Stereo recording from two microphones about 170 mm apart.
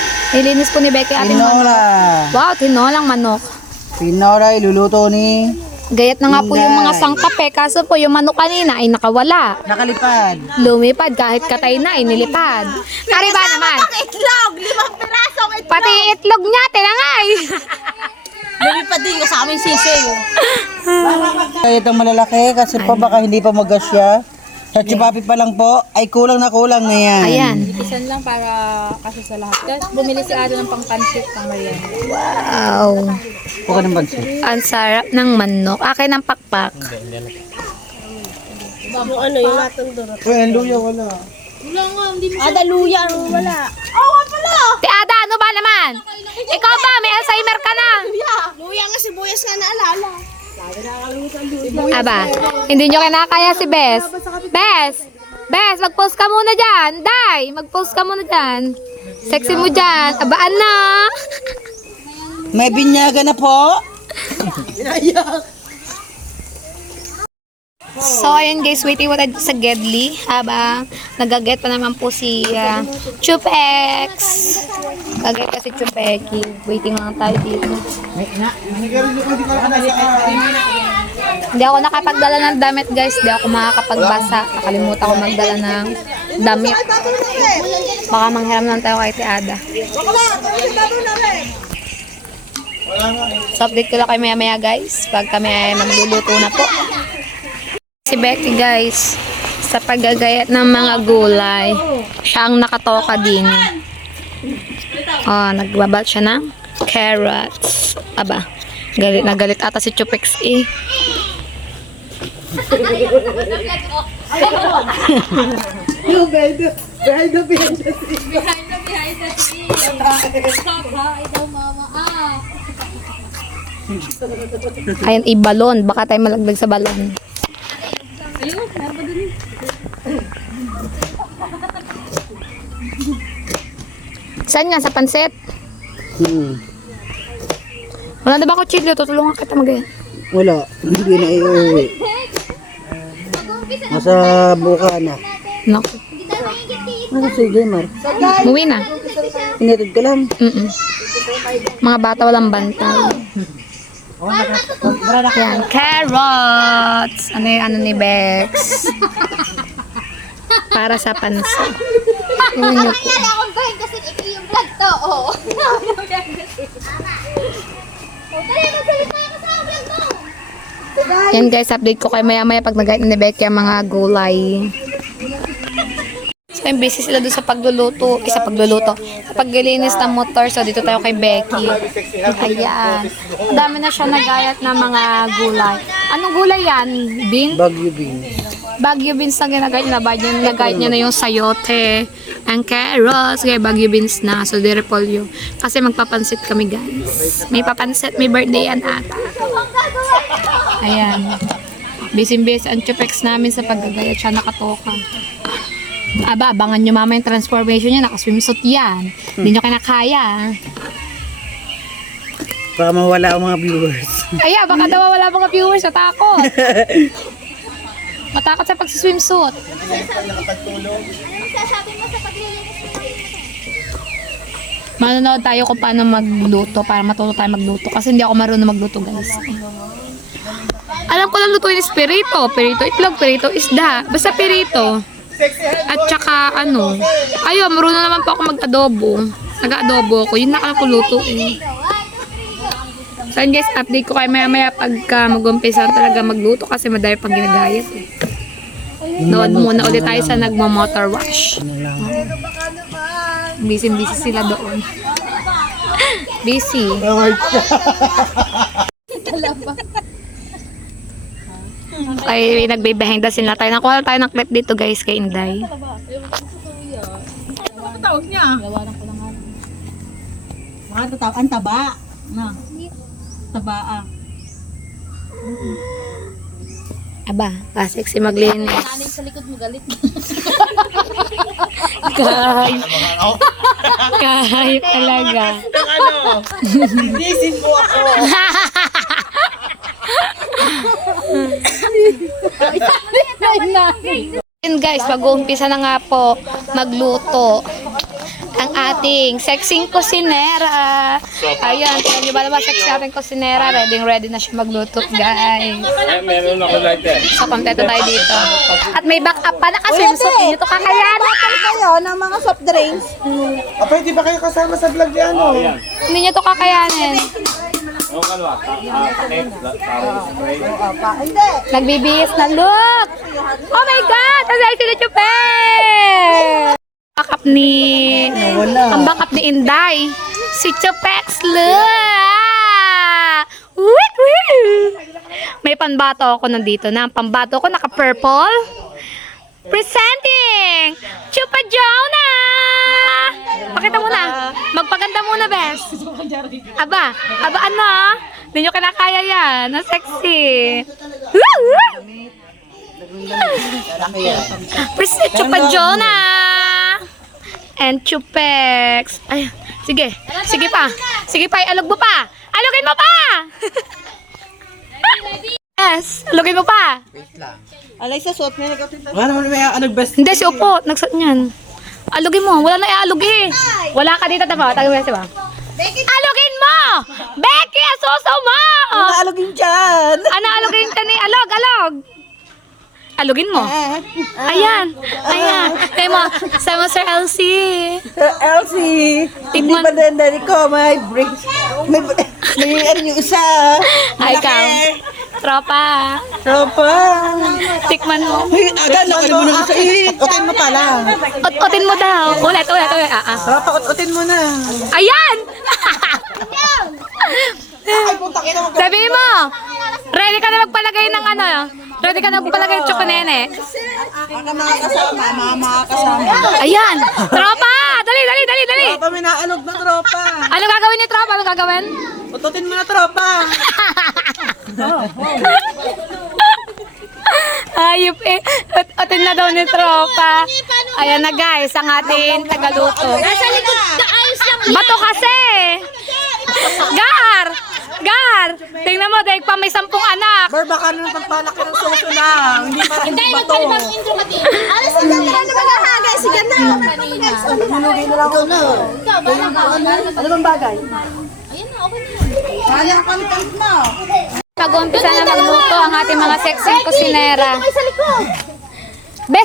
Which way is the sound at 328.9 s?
30° left (ahead or behind).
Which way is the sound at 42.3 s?
45° left (ahead or behind).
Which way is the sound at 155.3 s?
20° left (ahead or behind).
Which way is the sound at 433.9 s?
25° left (ahead or behind).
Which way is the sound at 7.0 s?
5° left (ahead or behind).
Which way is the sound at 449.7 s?
50° left (ahead or behind).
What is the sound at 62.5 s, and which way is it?
Speech, 45° left (ahead or behind).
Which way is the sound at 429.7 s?
5° left (ahead or behind).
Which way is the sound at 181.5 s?
10° right (ahead or behind).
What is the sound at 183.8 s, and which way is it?
Speech, 15° right (ahead or behind).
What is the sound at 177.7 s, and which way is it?
Speech, 20° right (ahead or behind).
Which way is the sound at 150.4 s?
30° left (ahead or behind).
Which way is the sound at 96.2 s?
15° left (ahead or behind).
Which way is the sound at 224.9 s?
45° right (ahead or behind).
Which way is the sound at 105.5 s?
10° left (ahead or behind).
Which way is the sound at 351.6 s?
15° left (ahead or behind).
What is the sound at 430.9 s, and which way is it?
Speech, centre (ahead or behind).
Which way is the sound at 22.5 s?
15° left (ahead or behind).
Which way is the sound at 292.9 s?
45° right (ahead or behind).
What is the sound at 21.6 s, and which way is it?
Speech, 30° left (ahead or behind).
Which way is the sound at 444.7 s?
35° left (ahead or behind).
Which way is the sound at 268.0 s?
65° right (ahead or behind).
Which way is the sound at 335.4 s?
10° left (ahead or behind).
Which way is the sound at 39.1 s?
40° left (ahead or behind).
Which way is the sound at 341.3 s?
5° left (ahead or behind).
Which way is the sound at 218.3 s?
50° right (ahead or behind).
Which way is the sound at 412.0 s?
25° left (ahead or behind).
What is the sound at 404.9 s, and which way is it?
A child's voice, 5° right (ahead or behind).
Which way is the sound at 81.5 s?
5° left (ahead or behind).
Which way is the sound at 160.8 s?
45° left (ahead or behind).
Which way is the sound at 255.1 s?
80° right.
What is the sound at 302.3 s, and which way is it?
Speech, 5° right (ahead or behind).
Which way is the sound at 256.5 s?
40° right (ahead or behind).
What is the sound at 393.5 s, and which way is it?
Speech, 15° left (ahead or behind).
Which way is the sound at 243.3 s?
10° left (ahead or behind).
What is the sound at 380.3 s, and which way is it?
A child's voice, 5° left (ahead or behind).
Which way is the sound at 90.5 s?
85° left.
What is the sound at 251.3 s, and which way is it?
A woman's voice, 30° left (ahead or behind).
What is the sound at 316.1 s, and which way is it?
Speech, centre (ahead or behind).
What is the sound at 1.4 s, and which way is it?
Speech, 50° left (ahead or behind).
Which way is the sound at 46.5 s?
5° right (ahead or behind).